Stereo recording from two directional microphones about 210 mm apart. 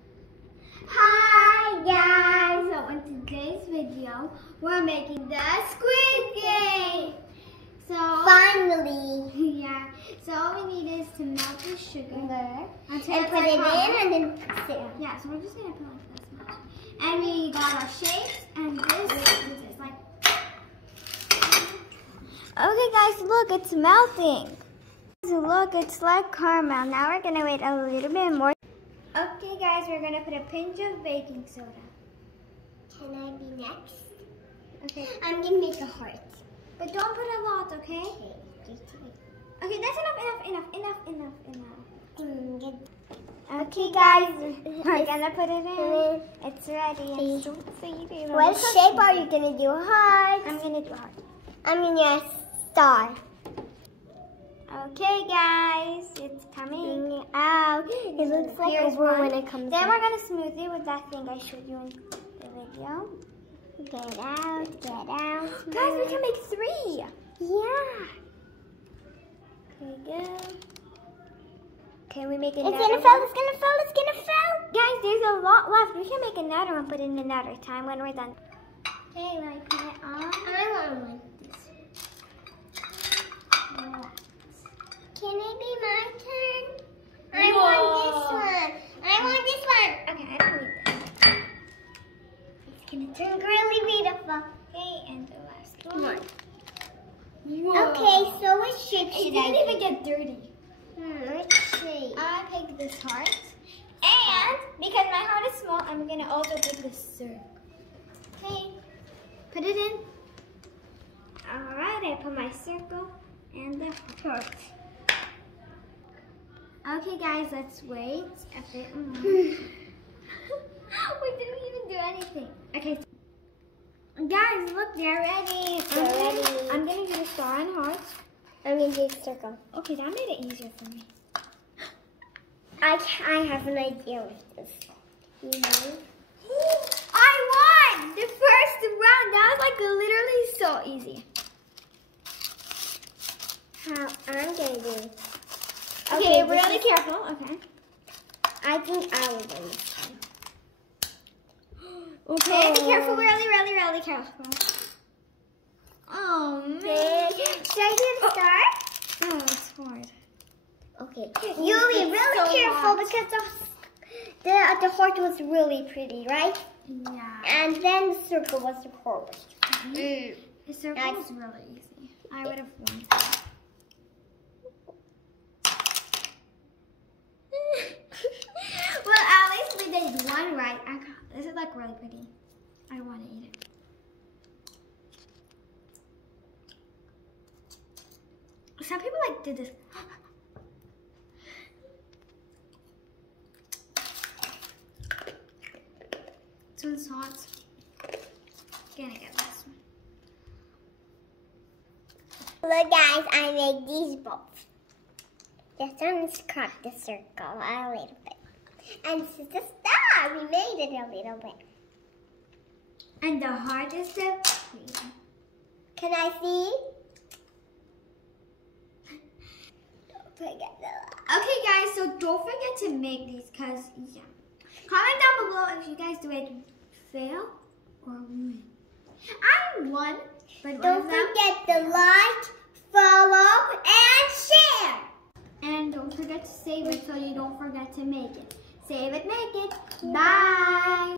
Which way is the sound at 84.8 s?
20° right (ahead or behind).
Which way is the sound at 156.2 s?
20° right (ahead or behind).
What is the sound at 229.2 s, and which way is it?
A woman's voice, 10° right (ahead or behind).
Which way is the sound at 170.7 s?
5° right (ahead or behind).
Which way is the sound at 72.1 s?
5° left (ahead or behind).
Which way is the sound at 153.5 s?
60° right (ahead or behind).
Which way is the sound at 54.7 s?
5° left (ahead or behind).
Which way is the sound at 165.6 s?
35° left (ahead or behind).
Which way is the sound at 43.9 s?
10° left (ahead or behind).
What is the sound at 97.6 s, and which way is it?
A child's voice, 55° right (ahead or behind).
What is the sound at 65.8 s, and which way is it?
A child's voice, 10° left (ahead or behind).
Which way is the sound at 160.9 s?
10° right (ahead or behind).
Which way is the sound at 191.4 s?
Centre (ahead or behind).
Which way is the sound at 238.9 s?
15° right (ahead or behind).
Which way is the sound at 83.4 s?
15° left (ahead or behind).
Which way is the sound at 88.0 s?
20° right (ahead or behind).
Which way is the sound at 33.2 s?
20° right (ahead or behind).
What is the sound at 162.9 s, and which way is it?
A woman's voice, 30° left (ahead or behind).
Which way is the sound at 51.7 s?
25° left (ahead or behind).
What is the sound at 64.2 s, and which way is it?
A child's voice, 5° left (ahead or behind).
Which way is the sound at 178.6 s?
Centre (ahead or behind).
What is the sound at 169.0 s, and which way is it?
Speech, 5° left (ahead or behind).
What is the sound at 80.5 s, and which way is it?
A child's voice, 15° right (ahead or behind).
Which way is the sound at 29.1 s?
15° right (ahead or behind).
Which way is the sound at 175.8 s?
30° left (ahead or behind).